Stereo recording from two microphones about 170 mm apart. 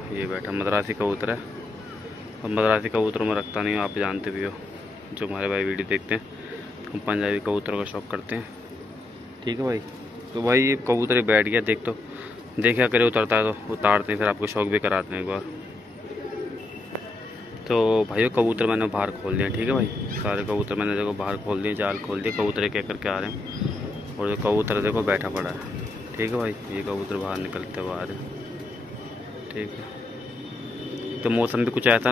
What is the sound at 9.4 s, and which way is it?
Speech, 20° right (ahead or behind).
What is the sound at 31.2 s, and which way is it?
Speech, 10° right (ahead or behind).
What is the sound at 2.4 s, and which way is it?
Speech, 10° right (ahead or behind).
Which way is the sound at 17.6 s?
5° right (ahead or behind).